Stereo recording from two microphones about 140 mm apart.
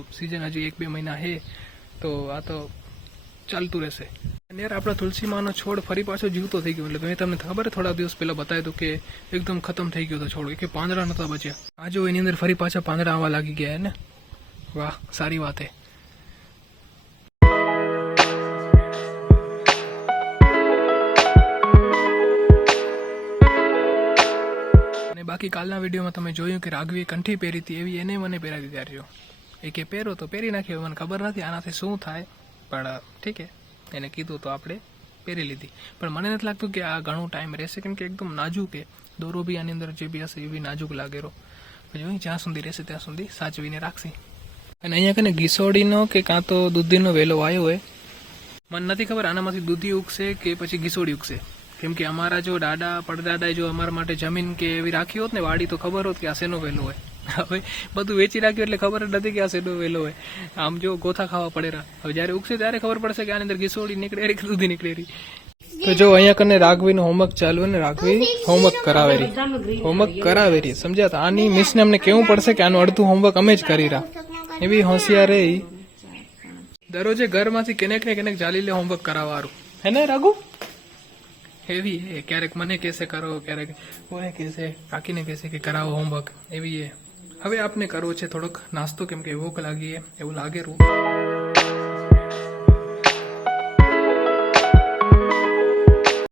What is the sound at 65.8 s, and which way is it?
Speech, 10° right (ahead or behind).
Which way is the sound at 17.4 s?
Centre (ahead or behind).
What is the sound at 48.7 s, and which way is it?
Speech, 5° left (ahead or behind).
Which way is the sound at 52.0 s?
Centre (ahead or behind).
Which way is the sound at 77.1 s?
5° left (ahead or behind).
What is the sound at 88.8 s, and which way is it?
A man's voice, 10° left (ahead or behind).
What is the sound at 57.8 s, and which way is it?
A man's voice, 5° left (ahead or behind).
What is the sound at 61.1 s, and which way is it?
Speech, centre (ahead or behind).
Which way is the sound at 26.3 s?
5° left (ahead or behind).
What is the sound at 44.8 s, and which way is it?
Speech, 10° right (ahead or behind).